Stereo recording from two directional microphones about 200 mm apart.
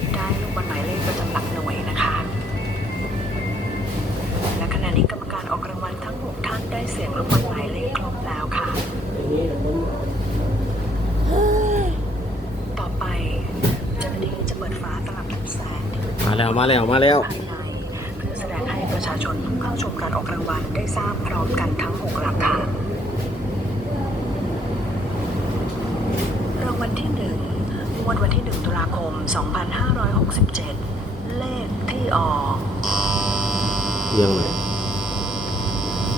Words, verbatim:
ได้ลูกบอลหมายเลขประจำหลักหน่วยนะคะและขณะนี้กรรมการออกรางวัลทั้งหกท่านได้เสี่ยงลูกบอลหมายเลขครบแล้วค่ะต่อไปเจ้าหน้าที่จะเปิดฝาตลับรับแสงมาแล้วมาแล้วมาแล้วภายในเพื่อแสดงให้ประชาชนผู้เข้าชมการออกรางวัลได้ทราบพร้อมกันทั้งหกหลักค่ะรางวัลที่หนึ่งงวดวันที่หนึ่งตุลาคมสองพันห้าร้อยหกสิบเจ็ดเลขที่ออกยังไง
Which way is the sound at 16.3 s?
30° left (ahead or behind).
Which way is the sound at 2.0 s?
5° right (ahead or behind).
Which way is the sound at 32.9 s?
5° right (ahead or behind).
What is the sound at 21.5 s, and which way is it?
Speech, centre (ahead or behind).